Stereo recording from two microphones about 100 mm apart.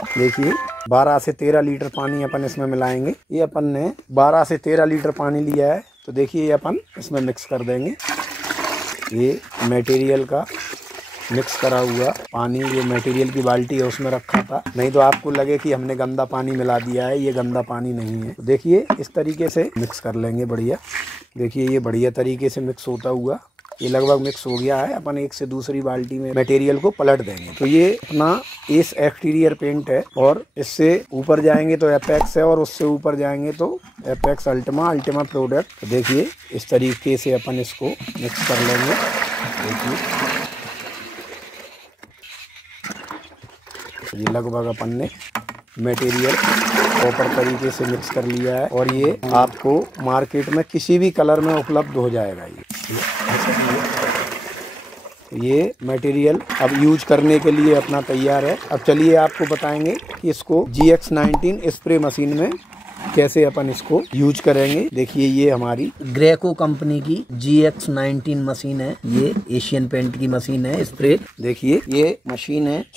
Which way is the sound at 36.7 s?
Centre (ahead or behind).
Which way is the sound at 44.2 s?
10° left (ahead or behind).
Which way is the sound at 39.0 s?
10° left (ahead or behind).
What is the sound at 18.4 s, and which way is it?
Speech, centre (ahead or behind).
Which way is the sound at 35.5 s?
25° left (ahead or behind).